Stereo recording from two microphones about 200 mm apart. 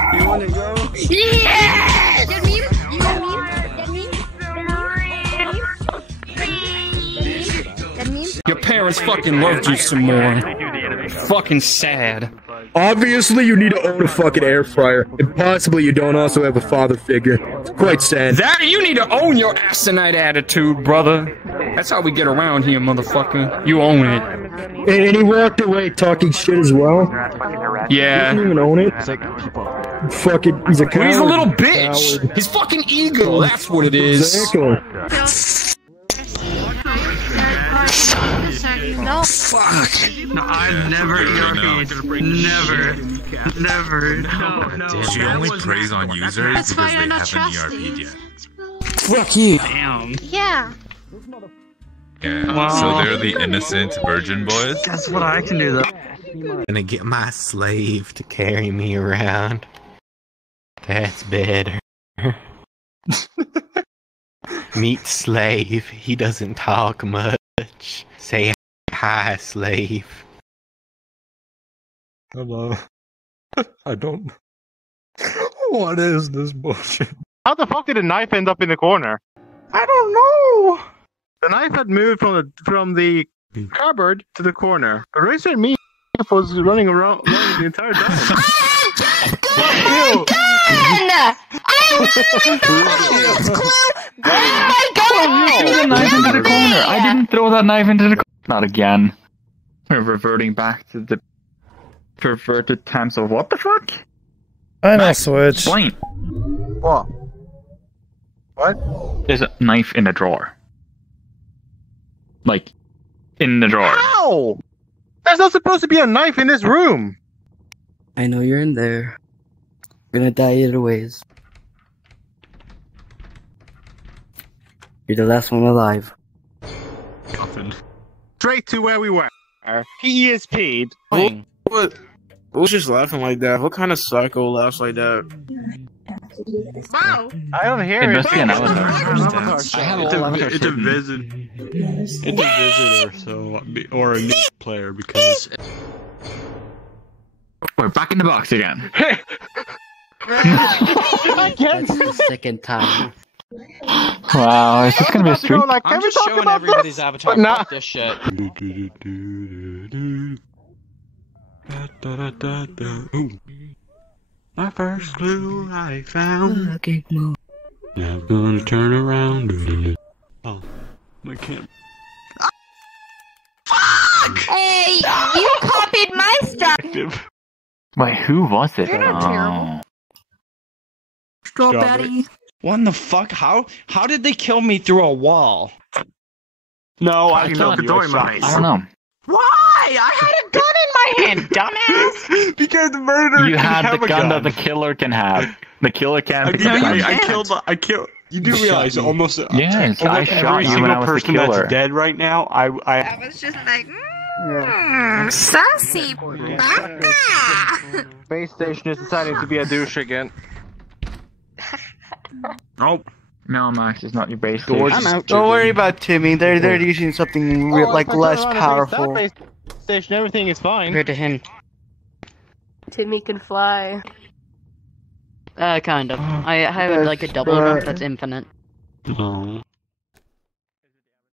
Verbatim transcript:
You wanna go? Yes! Get me? You got me? Get me? Get me? Your parents fucking loved you some more. Fucking sad. Obviously, you need to own a fucking air fryer. And possibly you don't also have a father figure. It's quite sad. That you need to own your asinine attitude, brother. That's how we get around here, motherfucker. You own it. And he walked away talking shit as well. Yeah. He didn't even own it. Fucking, he's a coward. He's a little bitch. Coward. His fucking ego, that's what it is. Exactly. No. Fuck. No, I've never, never, never, never, no, no. She only preys on users That's because they haven't E R P'd yet. Fuck you. Damn. Yeah. Yeah, wow. So they're the innocent virgin boys? That's what I can do though. I'm gonna get my slave to carry me around. That's better. Meet slave. He doesn't talk much. Say hi, slave. Hello. I don't... What is this bullshit? How the fuck did the knife end up in the corner? I don't know! The knife had moved from the from the cupboard to the corner. The Razor me was running around running the entire time. Oh, gun! I literally thought this clue! Bring my gun! I threw the knife into the corner. I didn't throw that knife into the corner. Not again. We're reverting back to the perverted times of what the fuck? I know, Switch. Explain. What? What? There's a knife in a drawer. Like, in the drawer. How? There's not supposed to be a knife in this room! I know you're in there. You're gonna die either ways. You're the last one alive. Nothing. Straight to where we were. He E S P'd. What? What? Who's just laughing like that? What kind of psycho laughs like that? Wow! I don't hear it. It must be an avatar. I have it's, a, it's a visit. It's a visitor, so or a new player because we're back in the box again. Again. That's the second time. Wow, it's just gonna be a streak. Like, I'm just showing everybody's this? avatar. Fuck not. this shit. My first clue I found. Okay, no. Now I'm gonna turn around. Oh, I can't. Fuck! Hey, you copied my stuff. Wait, who was it? You're not terrible. Strawberry. What the fuck? How how did they kill me through a wall? No, I, I killed the door in my face. I don't know. Why? I had a gun in my hand, dumbass! Because the murderer You had the gun, gun that the killer can have. The killer can I, I, I killed I killed You do realize almost Yes, almost I shot every you single when I was person the killer. That's dead right now, I I, I was just like mmm, sassy baka. Space station is deciding to be a douche again. Nope. No, Max, it's not your base station. I'm out. Don't worry about Timmy. They're they're using something oh, like less powerful. Base station, everything is fine. Compared to him. Timmy can fly. Uh, kind of. I have like a double jump that's infinite. Oh.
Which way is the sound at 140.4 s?
75° left (ahead or behind).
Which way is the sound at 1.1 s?
Centre (ahead or behind).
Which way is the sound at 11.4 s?
35° left (ahead or behind).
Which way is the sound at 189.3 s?
85° left.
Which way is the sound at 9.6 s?
Centre (ahead or behind).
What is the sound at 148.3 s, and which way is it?
Speech, 50° right (ahead or behind).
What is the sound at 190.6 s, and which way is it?
Speech, 20° right (ahead or behind).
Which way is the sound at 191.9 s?
15° left (ahead or behind).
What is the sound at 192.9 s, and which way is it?
A man's voice, 15° left (ahead or behind).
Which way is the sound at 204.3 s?
20° left (ahead or behind).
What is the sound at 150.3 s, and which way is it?
Speech, 15° left (ahead or behind).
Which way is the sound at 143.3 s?
55° left (ahead or behind).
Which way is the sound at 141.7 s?
45° right (ahead or behind).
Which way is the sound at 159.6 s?
5° left (ahead or behind).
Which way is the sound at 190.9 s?
Centre (ahead or behind).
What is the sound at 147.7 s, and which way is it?
Speech, 70° right (ahead or behind).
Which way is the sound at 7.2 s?
50° right (ahead or behind).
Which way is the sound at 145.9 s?
Centre (ahead or behind).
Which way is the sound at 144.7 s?
75° left (ahead or behind).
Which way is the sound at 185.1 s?
45° right (ahead or behind).